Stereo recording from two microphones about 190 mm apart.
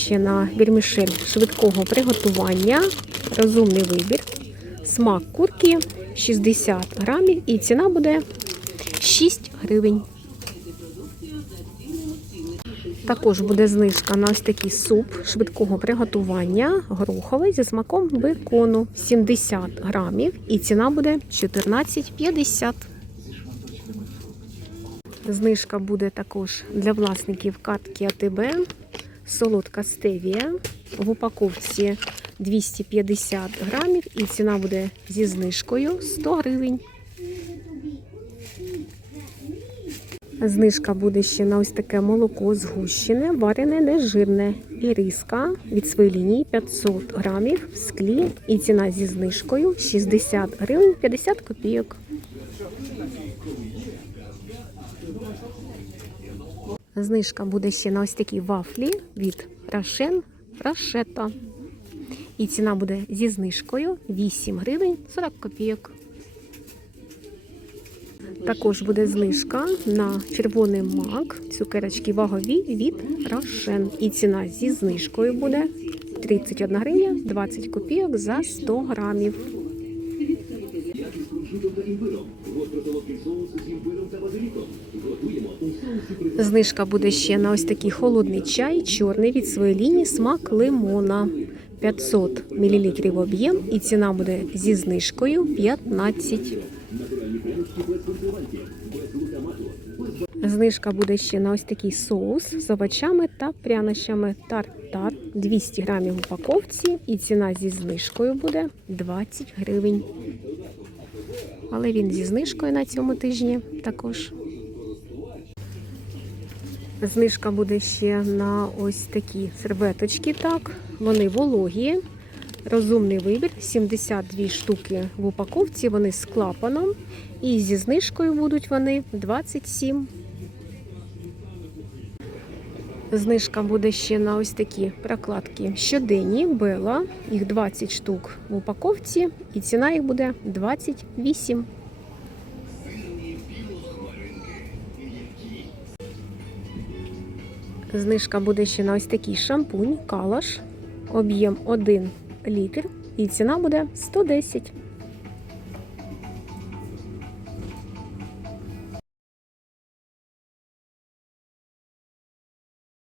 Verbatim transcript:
Ще на вірмішель швидкого приготування. Розумний вибір. Смак курки шістдесят грамів і ціна буде шість гривень. Також буде знижка на ось такий суп швидкого приготування, гороховий зі смаком бекону, сімдесят грамів і ціна буде чотирнадцять п'ятдесят. Знижка буде також для власників картки АТБ. Солодка стевія в упаковці двісті п'ятдесят грамів і ціна буде зі знижкою сто гривень. Знижка буде ще на ось таке молоко згущене, варене, нежирне. Іриска від своєї лінії п'ятсот грамів в склі і ціна зі знижкою шістдесят гривень п'ятдесят копійок. Знижка буде ще на ось такі вафлі від Рошен Рошета. І ціна буде зі знижкою вісім гривень сорок копійок. Також буде знижка на червоний мак, цукерочки вагові від Рошен. І ціна зі знижкою буде тридцять одна гривня двадцять копійок за сто грамів. Знижка буде ще на ось такий холодний чай, чорний від своєї лінії, смак лимона. п'ятсот мілілітрів об'єм і ціна буде зі знижкою п'ятнадцять. Знижка буде ще на ось такий соус з овочами та прянощами тартар. двісті грамів в упаковці і ціна зі знижкою буде двадцять гривень. Але він зі знижкою на цьому тижні також. Знижка буде ще на ось такі серветочки, так, вони вологі, розумний вибір, сімдесят дві штуки в упаковці, вони з клапаном і зі знижкою будуть вони двадцять сім. Знижка буде ще на ось такі прокладки щоденні, Бела, їх двадцять штук в упаковці і ціна їх буде двадцять вісім. Знижка буде ще на ось такий шампунь Калаш, об'єм один літр і ціна буде сто десять.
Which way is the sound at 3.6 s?
30° left (ahead or behind).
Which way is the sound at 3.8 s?
15° left (ahead or behind).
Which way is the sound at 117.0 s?
10° left (ahead or behind).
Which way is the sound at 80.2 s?
50° left (ahead or behind).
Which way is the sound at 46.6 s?
10° left (ahead or behind).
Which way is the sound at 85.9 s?
Centre (ahead or behind).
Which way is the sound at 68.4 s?
10° left (ahead or behind).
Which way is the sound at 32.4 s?
Centre (ahead or behind).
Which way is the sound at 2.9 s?
25° left (ahead or behind).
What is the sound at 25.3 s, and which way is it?
Speech, 5° left (ahead or behind).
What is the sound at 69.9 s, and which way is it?
A woman's voice, 5° left (ahead or behind).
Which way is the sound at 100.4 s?
10° left (ahead or behind).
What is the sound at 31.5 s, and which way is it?
Speech, 20° left (ahead or behind).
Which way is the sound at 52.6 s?
45° right (ahead or behind).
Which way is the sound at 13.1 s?
15° left (ahead or behind).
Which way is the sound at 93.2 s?
Centre (ahead or behind).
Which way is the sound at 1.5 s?
25° left (ahead or behind).